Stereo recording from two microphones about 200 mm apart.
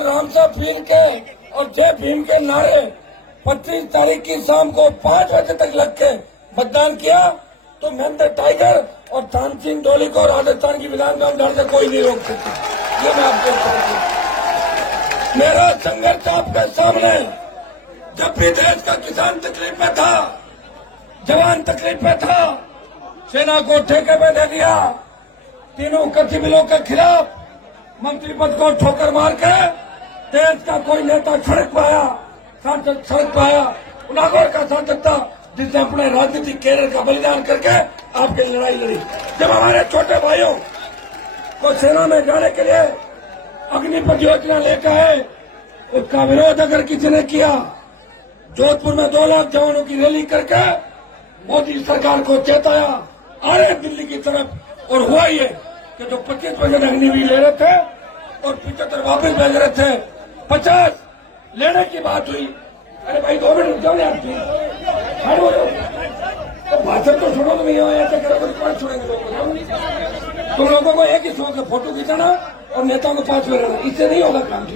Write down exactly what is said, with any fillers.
राम से पीर के और जय भीम के नारे पच्चीस तारीख की शाम को पाँच बजे तक लग के मतदान किया तो मेहनत टाइगर और तानसेन डोली को राजस्थान की विधानसभा से कोई नहीं रोक सकती। ये मैं आपको कहता हूँ। मेरा संघर्ष आपके सामने, जब भी देश का किसान तकलीफ में था, जवान तकलीफ में था, सेना को ठेके पे दे दिया, तीनों कृषि बिलों के खिलाफ मंत्री पद को ठोकर मार के देश का कोई नेता सड़क पाया सांसद सड़क पाया उनागौर का सांसद था जिसने अपने राजनीतिक कैरियर का बलिदान करके आपकी लड़ाई लड़ी। जब हमारे छोटे भाइयों को सेना में जाने के लिए अग्निपथ योजना लेकर आए, उसका विरोध अगर किसी ने किया, जोधपुर में दो लाख जवानों की रैली करके मोदी सरकार को चेताया आ रहे दिल्ली की तरफ। और हुआ ये कि जो पच्चीस परसेंट अग्निवीर ले रहे थे और पिछहत्तर वापस भेज रहे थे, पचास लेने की बात हुई। अरे भाई दो मिनट जाओ यार, तो भाषण तो सुनो, तुम ये ऐसे करोगे तो कौन सुनेंगे लोगों को? तुम लोगों को एक ही शौक है, फोटो खींचाना और नेताओं के पास में रहना, इससे नहीं होगा काम।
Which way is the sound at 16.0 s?
25° left (ahead or behind).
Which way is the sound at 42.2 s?
40° left (ahead or behind).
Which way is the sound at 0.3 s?
30° left (ahead or behind).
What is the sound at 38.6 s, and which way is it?
A man's voice, 15° left (ahead or behind).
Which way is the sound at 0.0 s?
30° left (ahead or behind).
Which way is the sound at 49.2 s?
45° left (ahead or behind).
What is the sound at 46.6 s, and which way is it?
Speech, 40° left (ahead or behind).